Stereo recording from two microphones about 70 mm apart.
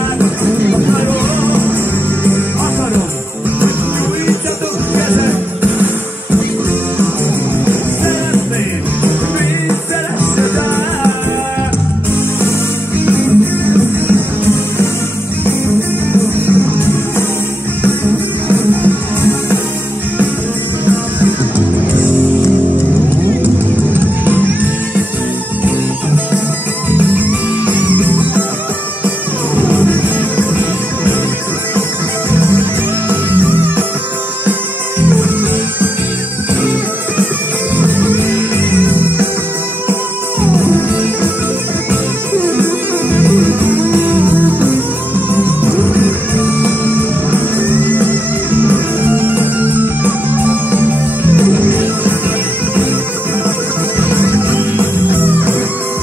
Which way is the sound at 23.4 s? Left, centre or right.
Right.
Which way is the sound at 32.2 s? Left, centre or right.
Right.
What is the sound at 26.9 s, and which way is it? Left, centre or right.
Music, right.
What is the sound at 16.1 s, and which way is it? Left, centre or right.
Music, right.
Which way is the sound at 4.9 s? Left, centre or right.
Right.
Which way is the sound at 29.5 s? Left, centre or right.
Right.